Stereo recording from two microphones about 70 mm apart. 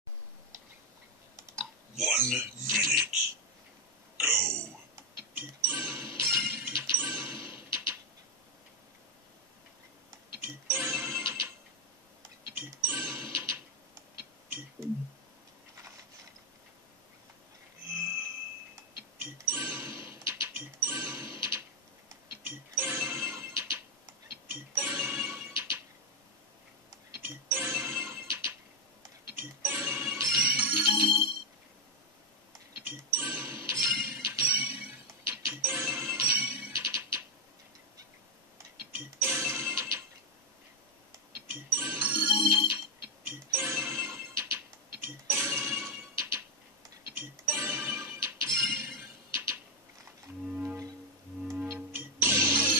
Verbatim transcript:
One minute. Go.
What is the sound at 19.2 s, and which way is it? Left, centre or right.
Music, right.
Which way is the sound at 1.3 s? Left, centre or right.
Right.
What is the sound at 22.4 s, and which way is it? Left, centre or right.
Music, right.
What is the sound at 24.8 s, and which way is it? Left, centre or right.
Music, right.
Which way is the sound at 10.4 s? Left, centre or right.
Right.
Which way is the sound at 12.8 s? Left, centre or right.
Right.